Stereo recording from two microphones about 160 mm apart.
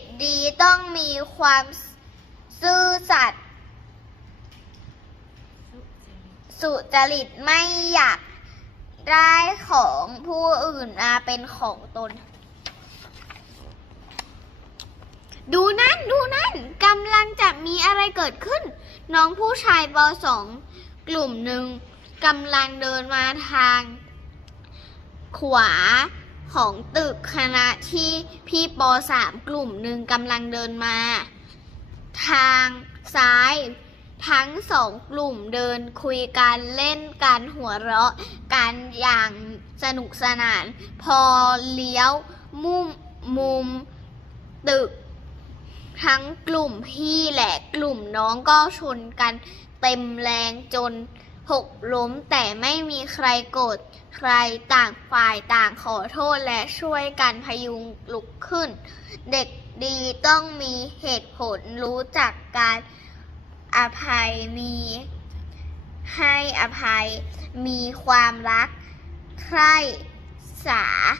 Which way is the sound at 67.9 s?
15° left (ahead or behind).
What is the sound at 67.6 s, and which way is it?
A woman's voice, centre (ahead or behind).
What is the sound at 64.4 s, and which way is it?
Child singing, 10° right (ahead or behind).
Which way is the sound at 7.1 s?
5° right (ahead or behind).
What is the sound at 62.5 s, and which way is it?
A child's voice, 15° left (ahead or behind).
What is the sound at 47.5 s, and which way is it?
A woman's voice, 5° right (ahead or behind).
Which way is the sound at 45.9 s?
5° right (ahead or behind).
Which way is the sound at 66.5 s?
15° left (ahead or behind).